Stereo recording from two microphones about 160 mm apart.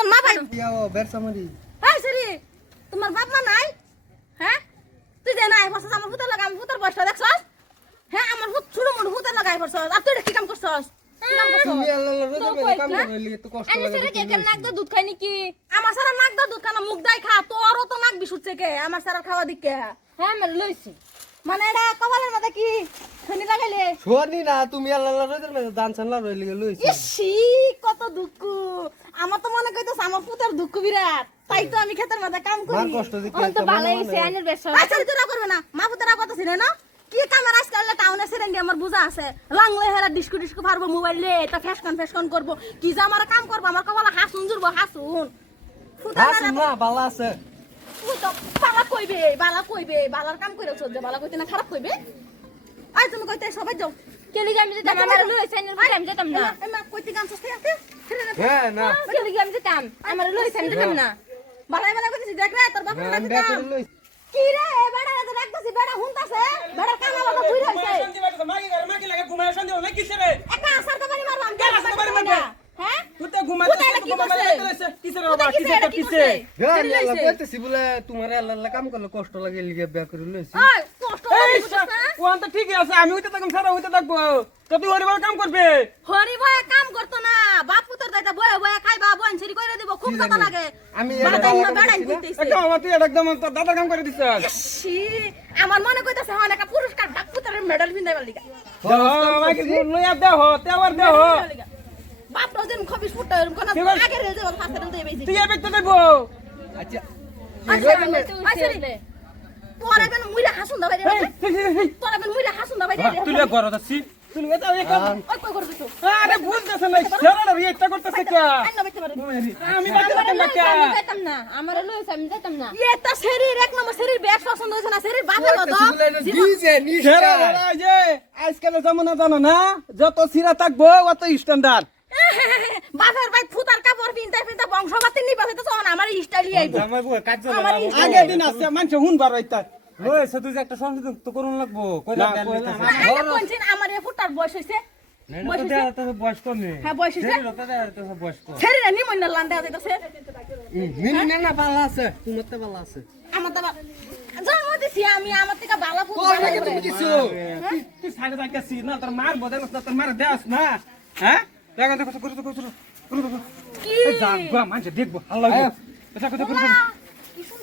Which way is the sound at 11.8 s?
25° right (ahead or behind).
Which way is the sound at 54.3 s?
65° right (ahead or behind).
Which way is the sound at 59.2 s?
45° right (ahead or behind).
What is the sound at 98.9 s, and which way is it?
Speech, 10° left (ahead or behind).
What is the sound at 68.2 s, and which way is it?
Speech, 40° left (ahead or behind).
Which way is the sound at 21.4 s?
15° left (ahead or behind).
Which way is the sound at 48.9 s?
Centre (ahead or behind).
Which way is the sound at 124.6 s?
15° right (ahead or behind).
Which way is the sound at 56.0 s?
45° right (ahead or behind).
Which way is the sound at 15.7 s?
15° left (ahead or behind).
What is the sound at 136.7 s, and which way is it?
Speech, 50° right (ahead or behind).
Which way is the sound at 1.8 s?
10° left (ahead or behind).